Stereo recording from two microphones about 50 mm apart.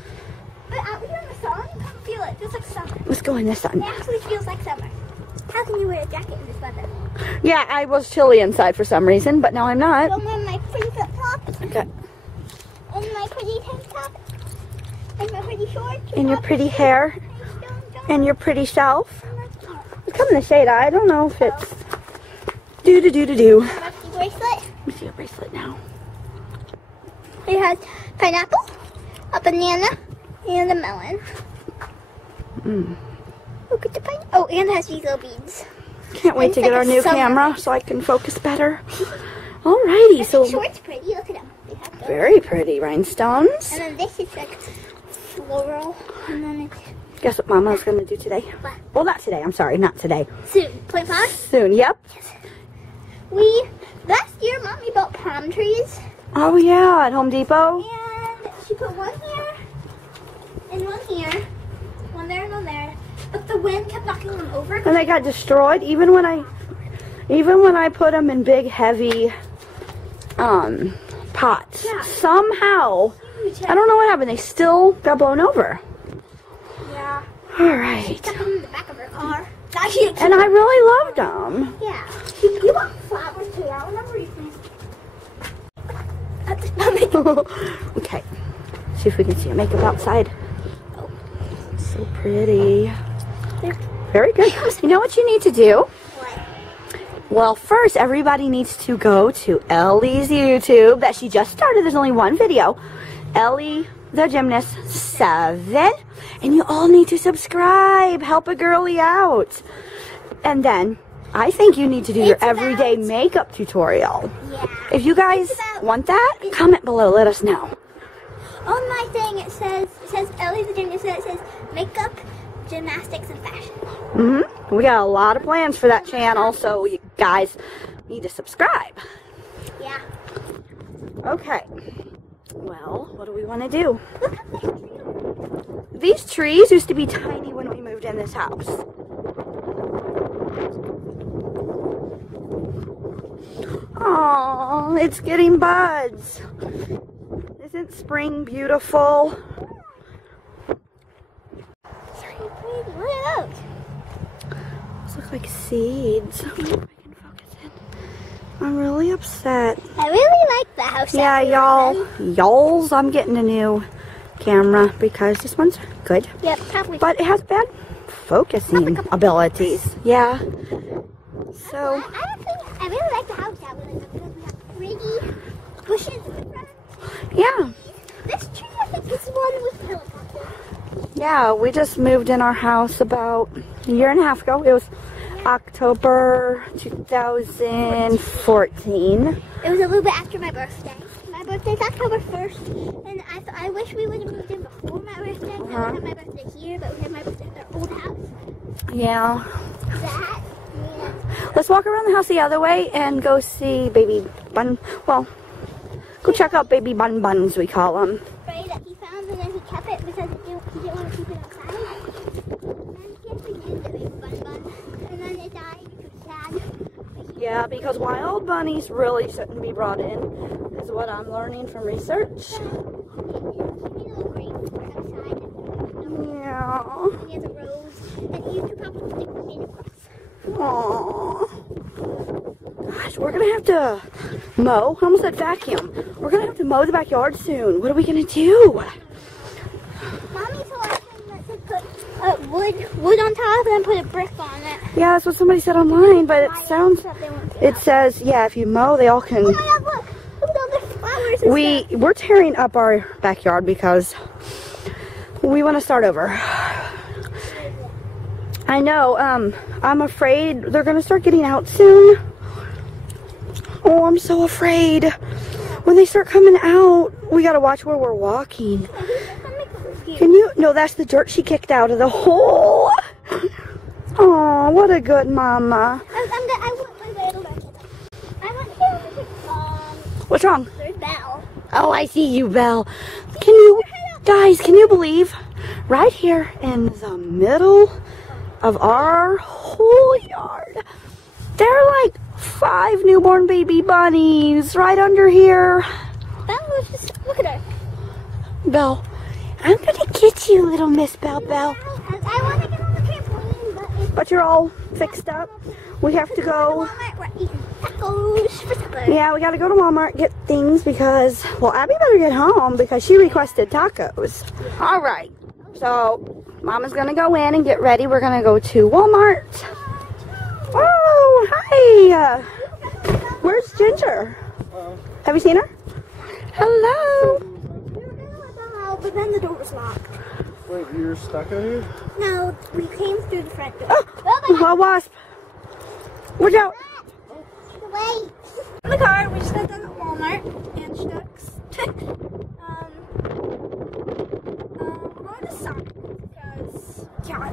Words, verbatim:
But out here in the sun, come feel it. It feels like summer. Let's go in the sun. It actually feels like summer. How can you wear a jacket in this weather? Yeah, I was chilly inside for some reason, but now I'm not. So I'm wearing my pretty flip flops. Okay. And my pretty tank top. And my pretty shorts. And your pretty hair. And your pretty shelf. Let's come in the shade. I don't know if it's do do do do do. My bracelet. Let me see your bracelet now. It has pineapple, a banana, and a melon. Mm. Look at the pineapple. Oh, and it has these little beads. Can't wait and to get like our new summer. camera so I can focus better. Alrighty, so shorts pretty. Look at them. They have those. Very pretty rhinestones. And then this is like floral. And then it's. Guess what Mama's gonna do today? What? Well, not today. I'm sorry, not today. Soon. Plant flowers? Soon. Yep. Yes. We last year, Mommy bought palm trees. Oh yeah, at Home Depot. And she put one here and one here, one there and one there. But the wind kept knocking them over. And they got destroyed. Even when I, even when I put them in big, heavy, um, pots. Yeah. Somehow, huge. I don't know what happened. They still got blown over. Yeah. All right. She stuck them in the back of her car. And I really loved them. Yeah. You, you want flowers too. I remember you saying. Okay. See if we can see your makeup outside. Oh. It's so pretty. Very good. You know what you need to do? What? Well, first, everybody needs to go to Ellie's YouTube that she just started. There's only one video. Ellie the Gymnast seven. And you all need to subscribe. Help a girlie out. And then, I think you need to do it's your everyday about, makeup tutorial. Yeah. If you guys about, want that, comment below. Let us know. On my thing, it says, it says Ellie the Gymnast, it says makeup, gymnastics, and fashion. Mm-hmm. We got a lot of plans for that channel, so you guys need to subscribe. Yeah. Okay. Well, what do we want to do? Look at this tree. These trees used to be tiny when we moved in this house. Oh, it's getting buds. Isn't spring beautiful? So pretty. Look at those. Those look like seeds. I don't know if I can focus it. I'm really upset. I really like the house. Yeah, y'all. Y'all's. I'm getting a new camera because this one's good. Yep, probably. But it has bad focusing abilities. Yeah. So. I, I, I really like the house out with it because we have pretty bushes in the front. Yeah. This tree, I think, is the one with helicopter. Yeah, we just moved in our house about a year and a half ago. It was October two thousand fourteen. It was a little bit after my birthday. My birthday's October first, and I th I wish we would have moved in before my birthday. Uh-huh. I would have my birthday here, but we had my birthday at our old house. Yeah. That, yeah. Let's walk around the house the other way and go see Baby Bun. Well, go check out Baby Bun Buns, we call them. Right, that he found, and then he kept it because he didn't, he didn't want to keep it outside. And he actually used it, Baby Bun Bun, and then it died, which was sad. Yeah, because wild bunnies really shouldn't be brought in, is what I'm learning from research. Yeah. And he has a rose, and you could probably stick the paint across. Aww. Gosh, we're gonna have to mow. I almost said vacuum. We're gonna have to mow the backyard soon. What are we gonna do? Mommy told us to put uh, wood wood on top and then put a brick on it. Yeah, that's what somebody said online, but it sounds. It says, yeah, if you mow, they all can. Oh my God! Look, look at all the flowers. And we stuff. We're tearing up our backyard because we want to start over. I know. Um, I'm afraid they're gonna start getting out soon. Oh, I'm so afraid. When they start coming out, we gotta watch where we're walking. Can you? No, that's the dirt she kicked out of the hole. Oh, what a good mama. I'm, I'm gonna, I want my little I want to um, What's wrong? There's Belle. Oh, I see you, Belle. Can you, guys, can you believe? Right here in the middle of our whole yard, there are like five newborn baby bunnies right under here. Belle was just, look at her. Belle, I'm gonna get you, little Miss Belle Belle. I, I want to get on the trampoline, but it's... But you're all fixed up. We have to go... We're eating tacos for supper. Yeah, we gotta go to Walmart, get things because... Well, Abby better get home because she requested tacos. All right. So, Mama's gonna go in and get ready. We're gonna go to Walmart. Oh, hi. Where's Ginger? Uh, Have you seen her? Hello. We were gonna let them out, but then the door was locked. Wait, you're stuck out here? No, we came through the front door. Oh, oh a wasp. Watch out. Wait. In the car, we just got done at Walmart and Shucks. um, um, we're going to Sonic because, yeah.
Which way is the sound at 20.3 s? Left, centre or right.
Left.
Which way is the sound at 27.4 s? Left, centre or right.
Right.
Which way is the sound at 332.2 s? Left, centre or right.
Right.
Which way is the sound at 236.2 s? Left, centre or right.
Left.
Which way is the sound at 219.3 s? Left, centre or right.
Left.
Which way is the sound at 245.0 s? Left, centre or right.
Right.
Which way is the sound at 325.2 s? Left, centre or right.
Left.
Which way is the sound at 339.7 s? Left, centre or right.
Centre.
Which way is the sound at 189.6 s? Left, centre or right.
Right.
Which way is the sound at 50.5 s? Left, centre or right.
Left.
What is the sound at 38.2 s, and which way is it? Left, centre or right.
A woman's voice, centre.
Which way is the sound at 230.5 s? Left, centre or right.
Left.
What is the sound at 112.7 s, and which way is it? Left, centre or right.
Speech, centre.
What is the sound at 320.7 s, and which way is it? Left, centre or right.
Dog, left.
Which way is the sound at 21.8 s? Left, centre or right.
Left.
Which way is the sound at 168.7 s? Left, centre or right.
Left.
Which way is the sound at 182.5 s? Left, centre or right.
Left.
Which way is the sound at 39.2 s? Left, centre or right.
Left.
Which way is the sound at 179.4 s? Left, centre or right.
Left.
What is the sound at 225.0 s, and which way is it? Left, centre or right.
Wind noise, centre.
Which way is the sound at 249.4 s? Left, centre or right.
Left.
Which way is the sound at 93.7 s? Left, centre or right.
Centre.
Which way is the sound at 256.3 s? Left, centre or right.
Centre.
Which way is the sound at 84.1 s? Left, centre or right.
Left.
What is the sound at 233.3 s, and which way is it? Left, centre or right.
Speech, left.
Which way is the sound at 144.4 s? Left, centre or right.
Centre.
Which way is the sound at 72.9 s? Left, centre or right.
Centre.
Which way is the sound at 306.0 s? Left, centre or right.
Left.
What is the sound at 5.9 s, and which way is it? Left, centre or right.
Speech, right.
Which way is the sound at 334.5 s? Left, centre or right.
Left.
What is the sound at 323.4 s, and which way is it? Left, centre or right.
Music, left.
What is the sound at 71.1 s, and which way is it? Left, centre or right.
A woman's voice, centre.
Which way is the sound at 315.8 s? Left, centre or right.
Left.